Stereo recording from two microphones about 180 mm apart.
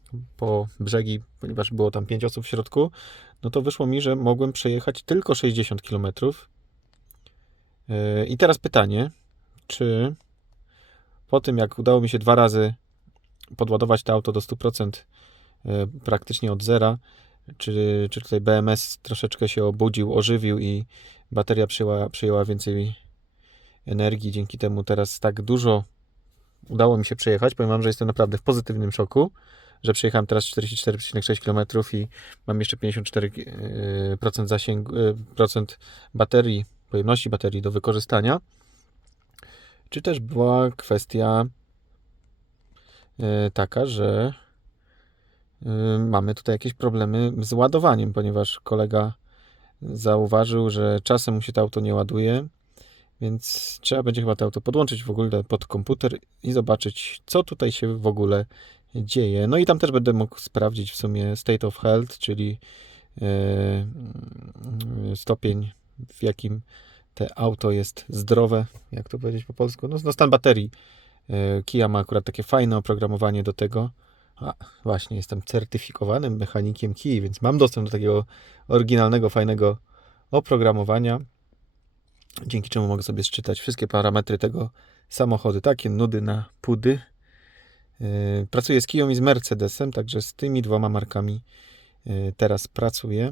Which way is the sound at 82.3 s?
45° right (ahead or behind).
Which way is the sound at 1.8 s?
40° right (ahead or behind).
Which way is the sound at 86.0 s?
10° right (ahead or behind).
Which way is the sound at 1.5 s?
15° right (ahead or behind).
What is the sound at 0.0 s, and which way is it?
Speech, 25° right (ahead or behind).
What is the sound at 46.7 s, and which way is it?
Speech, 30° right (ahead or behind).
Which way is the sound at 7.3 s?
35° right (ahead or behind).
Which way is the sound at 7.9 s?
35° right (ahead or behind).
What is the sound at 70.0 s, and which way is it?
Speech, 45° right (ahead or behind).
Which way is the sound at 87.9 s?
30° right (ahead or behind).